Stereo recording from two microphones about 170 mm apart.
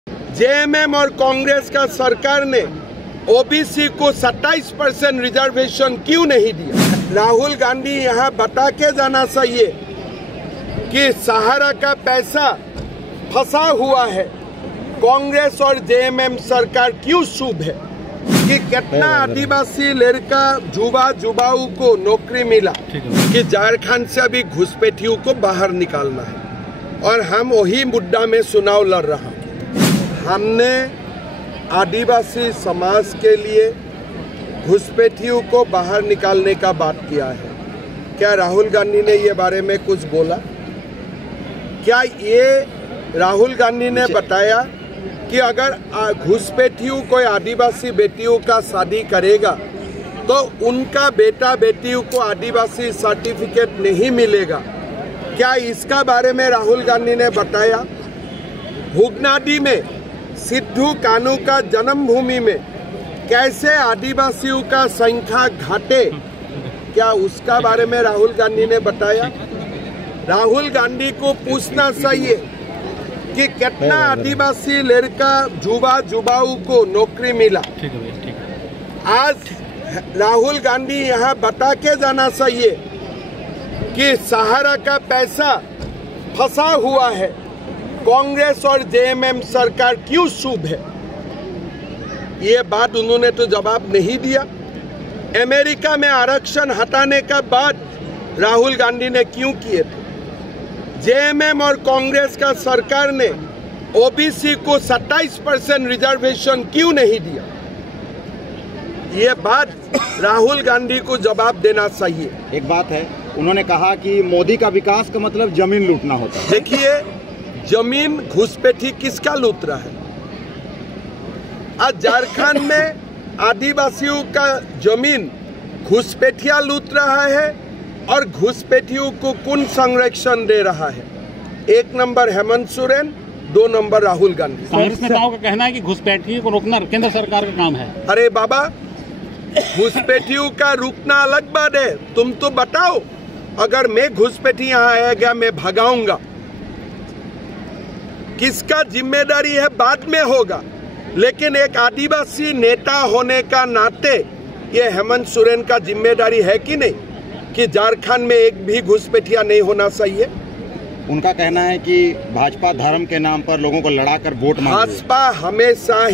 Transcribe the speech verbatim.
JMM और कांग्रेस का सरकार ने ओबीसी को सत्ताईस परसेंट रिजर्वेशन क्यों नहीं दिया? राहुल गांधी यहाँ बता के जाना चाहिए कि सहारा का पैसा फंसा हुआ है, कांग्रेस और जेएमएम सरकार क्यों शुभ है कि कितना आदिवासी लड़का जुबा जुबाऊ को नौकरी मिला कि झारखंड से अभी घुसपैठियों को बाहर निकालना है और हम वही मुद्दा में चुनाव लड़ रहा हूँ। हमने आदिवासी समाज के लिए घुसपैठियों को बाहर निकालने का बात किया है। क्या राहुल गांधी ने ये बारे में कुछ बोला? क्या ये राहुल गांधी ने बताया कि अगर घुसपैठियों कोई आदिवासी बेटियों का शादी करेगा तो उनका बेटा बेटियों को आदिवासी सर्टिफिकेट नहीं मिलेगा? क्या इसका बारे में राहुल गांधी ने बताया? भुगनाडी में सिद्धू कानू का जन्मभूमि में कैसे आदिवासियों का संख्या घटे, क्या उसका बारे में राहुल गांधी ने बताया? राहुल गांधी को पूछना चाहिए कि कितना आदिवासी लड़का जुबा जुबाऊ को नौकरी मिला। आज राहुल गांधी यहाँ बता के जाना चाहिए कि सहारा का पैसा फंसा हुआ है, कांग्रेस और जेएमएम सरकार क्यों शुभ है? ये बात उन्होंने तो जवाब नहीं दिया। अमेरिका में आरक्षण हटाने का बात राहुल गांधी ने क्यों किए थे? जेएमएम और कांग्रेस का सरकार ने ओबीसी को सत्ताईस परसेंट रिजर्वेशन क्यों नहीं दिया? ये बात राहुल गांधी को जवाब देना चाहिए। एक बात है, उन्होंने कहा कि मोदी का विकास का मतलब जमीन लूटना होता है। देखिए, जमीन घुसपैठी किसका लूट रहा है? आज झारखंड में आदिवासियों का जमीन घुसपैठिया लूट रहा है और घुसपैठियों को कौन संरक्षण दे रहा है? एक नंबर हेमंत सोरेन, दो नंबर राहुल गांधी। कांग्रेस नेताओं का कहना है कि घुसपैठियों को रोकना केंद्र सरकार का काम है। अरे बाबा, घुसपैठियों का रुकना अलग बात है। तुम तो बताओ, अगर मैं घुसपैठी यहाँ आएगा मैं भगाऊंगा, किसका जिम्मेदारी है बाद में होगा, लेकिन एक आदिवासी नेता होने का नाते ये हेमंत सोरेन का जिम्मेदारी है कि नहीं कि झारखंड में एक भी घुसपैठिया नहीं होना चाहिए? उनका कहना है कि भाजपा धर्म के नाम पर लोगों को लड़ाकर वोट मांग रही है। भाजपा हमेशा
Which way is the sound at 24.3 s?
75° left (ahead or behind).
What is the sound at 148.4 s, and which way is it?
Speech, 15° left (ahead or behind).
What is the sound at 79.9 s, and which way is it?
Speech, 15° left (ahead or behind).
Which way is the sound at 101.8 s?
20° left (ahead or behind).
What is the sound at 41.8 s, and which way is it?
Speech, 15° left (ahead or behind).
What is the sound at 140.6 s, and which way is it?
Speech, 15° left (ahead or behind).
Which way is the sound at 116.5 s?
15° left (ahead or behind).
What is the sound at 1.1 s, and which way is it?
Speech, 20° left (ahead or behind).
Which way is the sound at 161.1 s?
60° left (ahead or behind).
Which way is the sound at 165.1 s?
20° left (ahead or behind).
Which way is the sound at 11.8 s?
10° left (ahead or behind).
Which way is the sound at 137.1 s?
40° right (ahead or behind).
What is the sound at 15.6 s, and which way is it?
Speech, 15° left (ahead or behind).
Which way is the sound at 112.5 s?
55° left (ahead or behind).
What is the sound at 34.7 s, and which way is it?
Speech, 15° left (ahead or behind).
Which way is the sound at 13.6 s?
15° left (ahead or behind).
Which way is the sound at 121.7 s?
20° left (ahead or behind).